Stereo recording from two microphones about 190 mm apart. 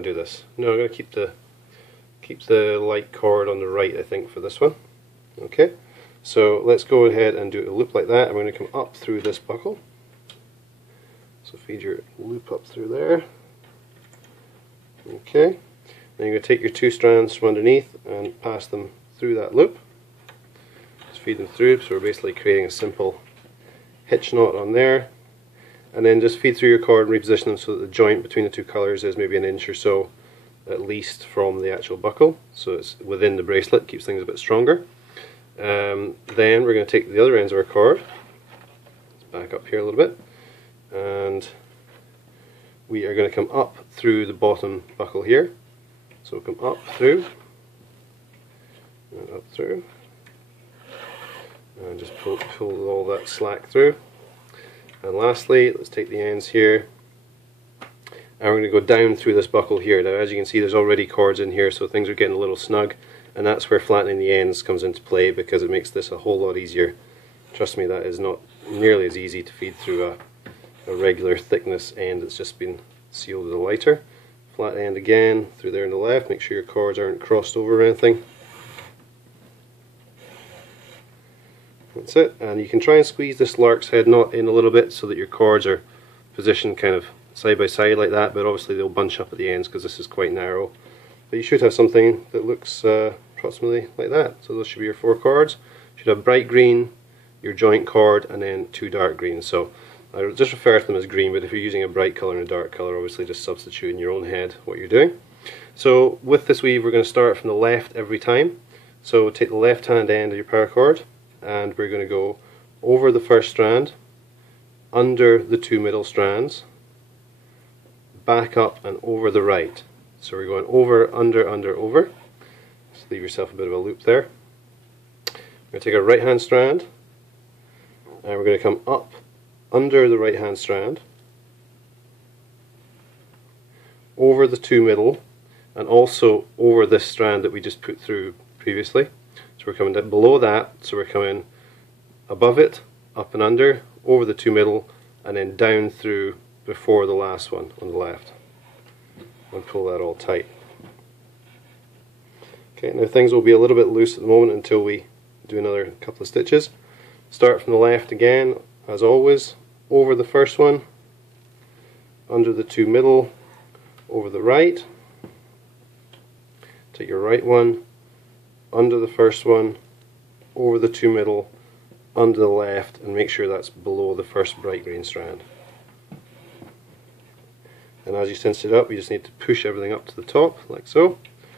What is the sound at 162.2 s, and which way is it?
Speech, 10° right (ahead or behind).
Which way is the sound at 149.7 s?
15° right (ahead or behind).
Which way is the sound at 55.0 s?
10° right (ahead or behind).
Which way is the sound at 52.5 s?
10° right (ahead or behind).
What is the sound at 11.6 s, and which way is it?
Speech, 10° right (ahead or behind).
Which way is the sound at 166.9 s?
10° right (ahead or behind).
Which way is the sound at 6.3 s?
10° right (ahead or behind).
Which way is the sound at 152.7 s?
15° right (ahead or behind).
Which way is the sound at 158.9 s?
15° right (ahead or behind).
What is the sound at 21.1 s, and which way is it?
Speech, 10° right (ahead or behind).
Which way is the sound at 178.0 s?
10° right (ahead or behind).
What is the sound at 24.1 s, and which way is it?
Speech, 10° right (ahead or behind).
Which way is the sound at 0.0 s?
5° right (ahead or behind).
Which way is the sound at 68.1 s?
15° right (ahead or behind).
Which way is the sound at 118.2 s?
10° right (ahead or behind).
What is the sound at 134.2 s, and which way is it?
Speech, 15° right (ahead or behind).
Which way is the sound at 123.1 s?
10° right (ahead or behind).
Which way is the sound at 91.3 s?
10° right (ahead or behind).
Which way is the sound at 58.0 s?
15° right (ahead or behind).